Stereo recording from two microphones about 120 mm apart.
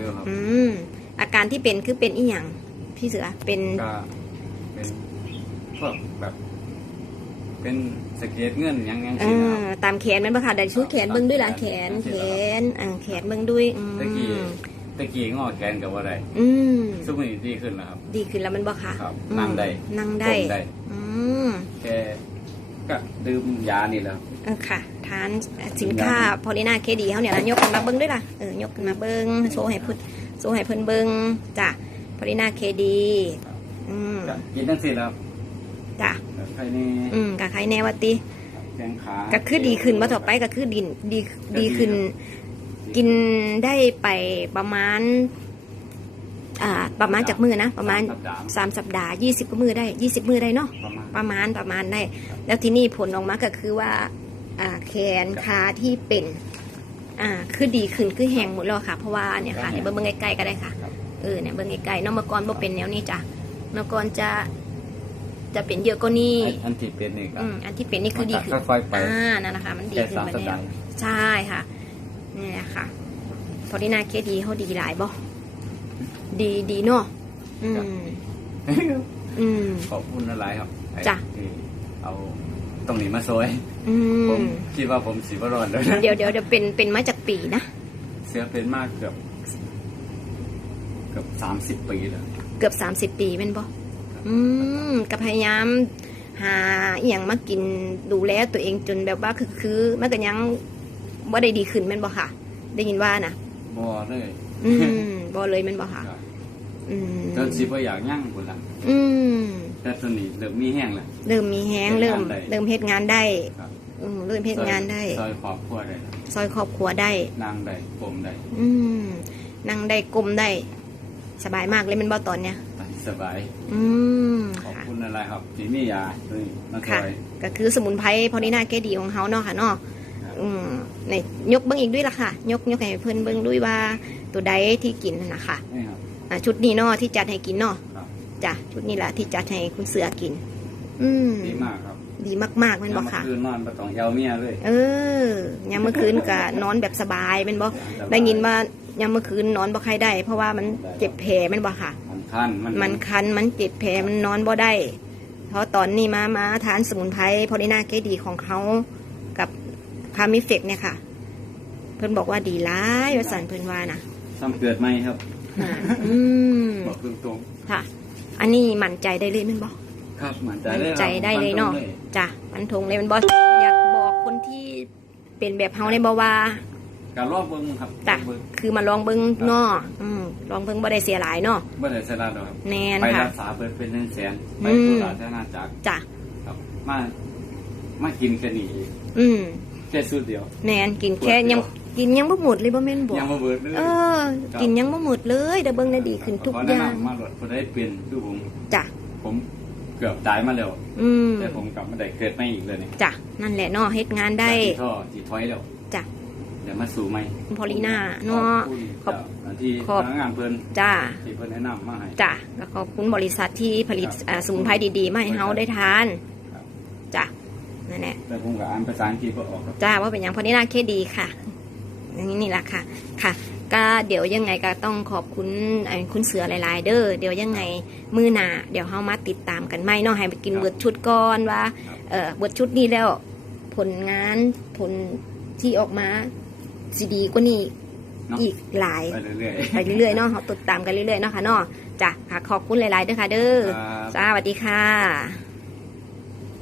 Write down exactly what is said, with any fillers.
อืมอาการที่เป็นคือเป็นอีหยังพี่เสือเป็นก็เป็นพวกแบบเป็นสเก็ตเงินยังยังสิครับตามแขนมันบ่ค่ะได้ชุดแขนเบิ่งด้วยล่ะแขนแขนอ่าแขนเบิ่งด้วยอืมตะกี้ตะกี้งอแขนก็บ่ได้อืมซุมื้อนี้ดีขึ้นแล้วครับดีขึ้นแล้วมันบ่ค่ะครับนั่งได้นั่งได้อืมแค่ก็ดื่มยานี่แหละเออค่ะทานสินค้าพอลิน่าเคดีเฮาเนี่ยนะยกขึ้นมาเบิ่งด้วยล่ะเออยกขึ้นมาเบิ่งโชว์ให้พุ่นโชว์ให้เพิ่นเบิ่งจ้ะพอลิน่าเคดีอืมกินจังซี่ครับจ้ะใครแน่อืมกับใครแน่วัติแข้งขาก็คือดีขึ้นมาต่อไปก็คือดินดีดีขึ้นกินได้ไปประมาณอ่าประมาณจากมือนะประมาณสามสัปดาห์ยี่สิบก็มือได้ยี่สิบมือได้เนาะประมาณประมาณได้แล้วที่นี่ผลออกมาก็คือว่าอ่าแขนขาที่เป็นอ่าคือดีขึ้นคือแห้งหมดแล้วค่ะเพราะว่าเนี่ยค่ะเนี่ยเบิ้งใกล้ๆก็ได้ค่ะเออเนี่ยเบิ้งใกล้ๆเนาะเมื่อก่อนบ่เป็นแนวนี้จ้ะเมื่อก่อนจะจะเป็นเยอะกว่านี้อันที่เป็นนี่ครับอันที่เป็นนี่คือดีขึ้นอ่านั่นนะคะมันดีขึ้นมาแล้วใช่ค่ะนี่แหละค่ะพอดีนาเคดีเขาดีหลายบ่ดีดีเนาะอืมอืมขอบคุณหลายครับจ้ะเอาตรงนี้มาโซยผมคิดว่าผมสีบรอนเลยเดี๋ยวเดี๋ยวเดี๋ยวเป็นเป็นมาจากปีนะเสือเป็นมากเกือบเกือบสามสิบปีแล้วเกือบสามสิบปีเป็นบ่อืมก็พยายามหาอย่างมากินดูแลตัวเองจนแบบว่าคือคือมันก็ยังว่าได้ดีขึ้นแม่นบ่ค่ะได้ยินว่านะบ่เลยอืมบ่เลยแม่นบ่ค่ะอืมจนสิบ่อยากยั่งพุ่นล่ะอืมแต่ตอนนี้เริ่มมีแห้งแล้วเริ่มมีแห้งเริ่มเริ่มเฮ็ดงานได้อืมเริ่มเฮ็ดงานได้ซอยครอบครัวได้ซอยครอบครัวได้นั่งได้ก้มได้อืมนั่งได้ก้มได้สบายมากเลยแม่นบ่ตอนเนี้ยสบายอืมขอบคุณอะไรครับที่มียาด้วยมาคอยก็คือสมุนไพรพอดีน่าแก้ดีของเขาเนาะค่ะเนาะอืมในยกเบิ้งอีกด้วยล่ะค่ะยกยกให้เพื่อนเบิ้งด้วยว่าตัวใดที่กินนะคะชุดนี้เนาะที่จัดให้กินเนาะจ้ะชุดนี้แหละที่จัดให้คุณเสือกินอืมดีมากครับดีมากๆเป็นบ่ค่ะคืนนอนประตองเยาเมียเลยเออยามเมื่อคืนก็นอนแบบสบายเป็นบ่ได้ยินว่ายามเมื่อคืนนอนบ่ใครได้เพราะว่ามันเจ็บแผลเป็นบ่ค่ะมันคันมันเจ็บแผลมันนอนบ่ได้เพราะตอนนี้มามาทานสมุนไพรพอดีน่าแก้ดีของเขากับพามิเฟกเนี่ยค่ะเพิ่นบอกว่าดีร้ายว่าสันเพิ่นว่านะซ้ำเกิดไหมครับอืมบอกตรงๆค่ะอันนี้มั่นใจได้เลยมันบอกครับมั่นใจได้มั่นใจได้เลยเนาะจ้ะมันทงเลยมันบอกอยากบอกคนที่เป็นแบบเฮาในบ่ว่าการลองเบิ้งครับจ้ะคือมาลองเบิ้งเนาะอืมลองเบิ้งบ่ได้เสียหลายเนาะบ่ได้เสียหลายหรอกครับแน่นค่ะไปรักษาเปิดเป็นเงินแสนไปตุลาชนะจักจ้ะครับมามากินแค่นี้อืมแค่สูตรเดียวแน่นกินแค่ยังกินยังบ่หมดเลยบ่แม่นบ่ยังบ่หมดเลยเออกินยังบ่หมดเลยแต่เบิ้งได้ดีขึ้นทุกอย่างมาลดบ่ได้เป็นคือผมจ้ะผมเกือบตายมาแล้วแต่ผมกลับมาได้เกิดใหม่อีกเลยเนี่ยจ้ะนั่นแหละเนาะเฮ็ดงานได้ท่อสิถอยแล้วจ้ะเดี๋ยวมาสู่ไหมพอลีน่าเนาะขอบที่พนักงานเพิ่นจ้าที่เพิ่นแนะนำมาให้จ้าแล้วขอบคุณบริษัทที่ผลิตสมุนไพรดีๆมาให้เฮาได้ทานจ้านั่นแหละแต่ผมก็อ่านภาษาอังกฤษบ่ออกจ้าว่าเป็นอย่างพอลีน่าแค่ดีค่ะอย่างนี้นี่แหละค่ะค่ะก็เดี๋ยวยังไงก็ต้องขอบคุณคุณเสือหลายๆเด้อเดี๋ยวยังไงมื้อหน้าเดี๋ยวเฮามาติดตามกันใหม่เนาะให้ไปกินเบิดชุดก่อนว่าเออเบิดชุดนี้แล้วผลงานผลที่ออกมาสีดีกว่านี้อีกหลายไปเรื่อยๆเนาะเขาติดตามกันเรื่อยๆเนาะค่ะเนาะจ้ะขอบคุณหลายๆด้วยค่ะเด้อสวัสดีค่ะ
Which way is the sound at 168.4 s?
5° left (ahead or behind).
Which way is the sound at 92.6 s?
5° left (ahead or behind).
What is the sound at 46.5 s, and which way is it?
A woman's voice, 10° left (ahead or behind).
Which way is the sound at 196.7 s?
40° left (ahead or behind).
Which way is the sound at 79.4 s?
5° left (ahead or behind).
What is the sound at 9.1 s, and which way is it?
A woman's voice, 10° left (ahead or behind).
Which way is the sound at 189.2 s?
5° left (ahead or behind).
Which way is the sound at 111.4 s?
10° left (ahead or behind).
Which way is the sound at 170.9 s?
5° left (ahead or behind).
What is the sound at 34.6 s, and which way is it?
Speech, 15° right (ahead or behind).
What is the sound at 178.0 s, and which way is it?
A woman's voice, 5° left (ahead or behind).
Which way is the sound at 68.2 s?
30° right (ahead or behind).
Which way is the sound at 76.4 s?
5° left (ahead or behind).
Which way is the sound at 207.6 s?
5° left (ahead or behind).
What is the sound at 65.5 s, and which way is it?
A woman's voice, 5° right (ahead or behind).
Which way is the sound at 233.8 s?
35° left (ahead or behind).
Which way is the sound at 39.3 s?
10° left (ahead or behind).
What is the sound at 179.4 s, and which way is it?
A woman's voice, 15° left (ahead or behind).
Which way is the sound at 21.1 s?
Centre (ahead or behind).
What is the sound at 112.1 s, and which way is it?
A woman's voice, 10° left (ahead or behind).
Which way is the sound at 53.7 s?
35° left (ahead or behind).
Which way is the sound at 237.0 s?
35° left (ahead or behind).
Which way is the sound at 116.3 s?
5° left (ahead or behind).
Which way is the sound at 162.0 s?
10° left (ahead or behind).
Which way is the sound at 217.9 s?
5° left (ahead or behind).